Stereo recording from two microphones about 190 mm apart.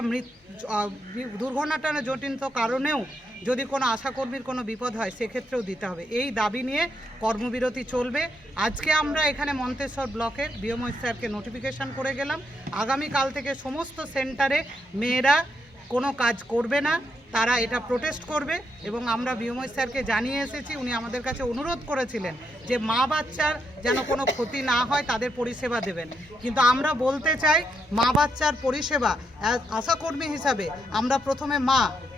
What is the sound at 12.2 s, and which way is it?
A man's voice, 5° right (ahead or behind).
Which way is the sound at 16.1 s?
5° right (ahead or behind).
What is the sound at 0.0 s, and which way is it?
A man's voice, 5° right (ahead or behind).